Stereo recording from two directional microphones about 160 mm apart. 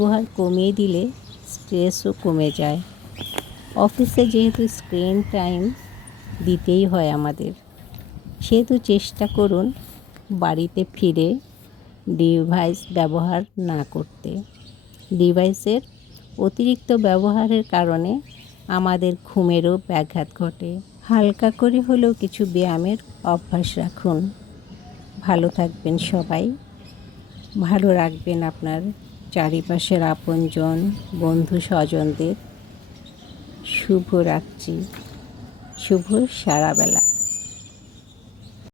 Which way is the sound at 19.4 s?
40° left (ahead or behind).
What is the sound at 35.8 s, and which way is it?
A woman's voice, 30° left (ahead or behind).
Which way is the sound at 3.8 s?
40° left (ahead or behind).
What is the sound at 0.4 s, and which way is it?
A woman's voice, 40° left (ahead or behind).